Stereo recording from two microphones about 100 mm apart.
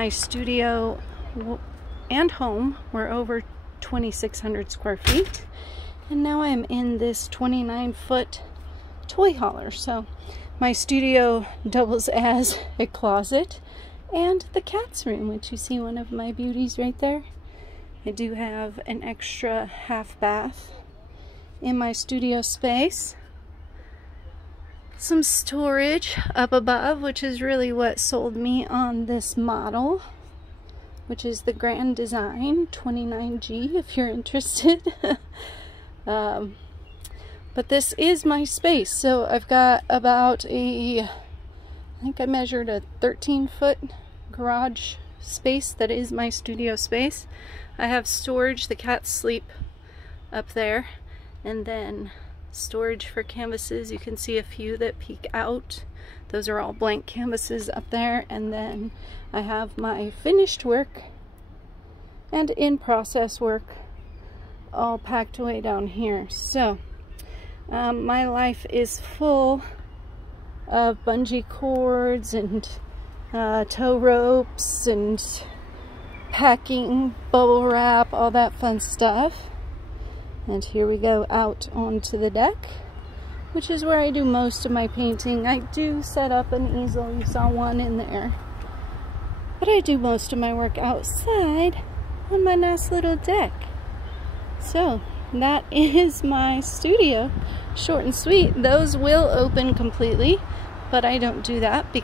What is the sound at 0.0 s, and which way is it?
Speech, 20° right (ahead or behind).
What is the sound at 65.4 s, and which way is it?
A woman's voice, 55° right (ahead or behind).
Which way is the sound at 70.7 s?
45° right (ahead or behind).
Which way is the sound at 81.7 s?
65° right (ahead or behind).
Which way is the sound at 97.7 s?
55° right (ahead or behind).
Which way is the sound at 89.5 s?
60° right (ahead or behind).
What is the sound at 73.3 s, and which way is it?
A woman's voice, 25° right (ahead or behind).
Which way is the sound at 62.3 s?
45° right (ahead or behind).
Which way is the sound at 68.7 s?
90° right.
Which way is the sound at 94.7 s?
90° right.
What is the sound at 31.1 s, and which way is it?
Speech, 40° right (ahead or behind).